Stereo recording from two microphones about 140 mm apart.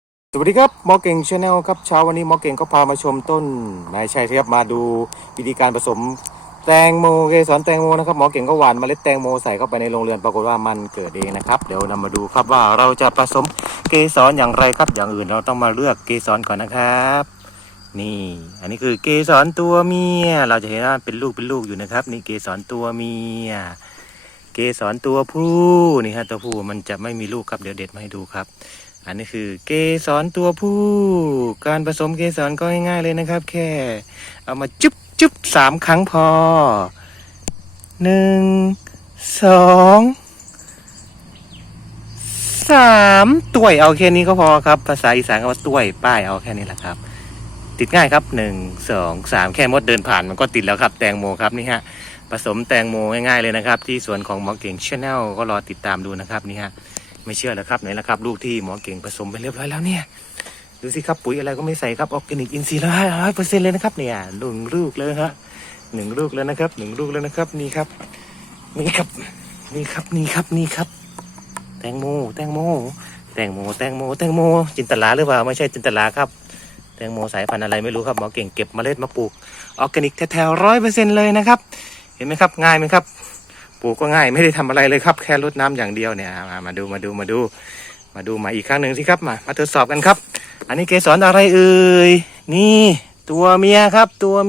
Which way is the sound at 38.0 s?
5° left (ahead or behind).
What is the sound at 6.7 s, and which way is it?
Speech, 35° left (ahead or behind).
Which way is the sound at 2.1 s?
35° left (ahead or behind).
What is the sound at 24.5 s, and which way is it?
Speech, 20° left (ahead or behind).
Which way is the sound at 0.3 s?
40° left (ahead or behind).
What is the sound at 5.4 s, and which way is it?
Speech, 35° left (ahead or behind).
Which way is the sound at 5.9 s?
25° left (ahead or behind).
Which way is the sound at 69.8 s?
Centre (ahead or behind).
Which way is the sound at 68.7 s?
10° left (ahead or behind).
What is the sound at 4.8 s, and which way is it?
Speech, 20° left (ahead or behind).